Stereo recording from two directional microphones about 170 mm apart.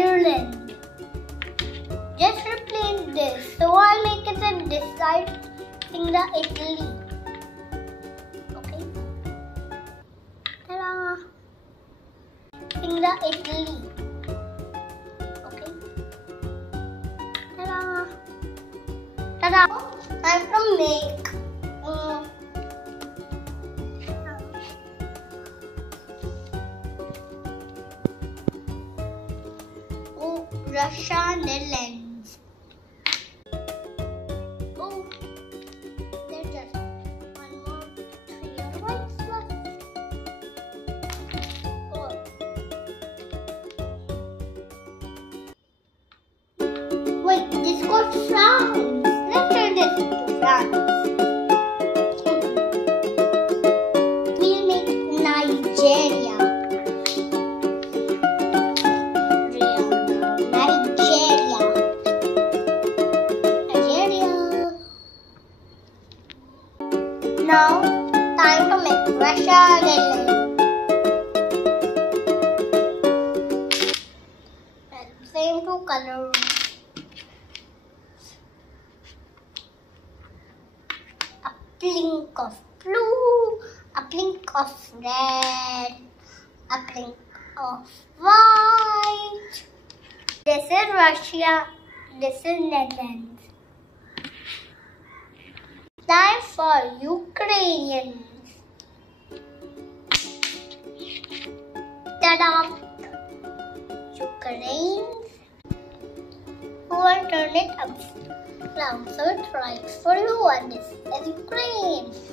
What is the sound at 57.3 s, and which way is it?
Music, 30° left (ahead or behind).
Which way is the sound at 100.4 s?
5° right (ahead or behind).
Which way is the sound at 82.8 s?
10° right (ahead or behind).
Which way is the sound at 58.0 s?
15° left (ahead or behind).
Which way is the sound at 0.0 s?
Centre (ahead or behind).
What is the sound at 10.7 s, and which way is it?
Child singing, centre (ahead or behind).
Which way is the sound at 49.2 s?
Centre (ahead or behind).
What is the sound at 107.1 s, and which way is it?
A child's voice, 5° right (ahead or behind).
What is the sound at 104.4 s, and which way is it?
A child's voice, centre (ahead or behind).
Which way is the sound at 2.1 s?
Centre (ahead or behind).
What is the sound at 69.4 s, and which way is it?
A child's voice, 5° right (ahead or behind).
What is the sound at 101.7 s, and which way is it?
Music, 15° left (ahead or behind).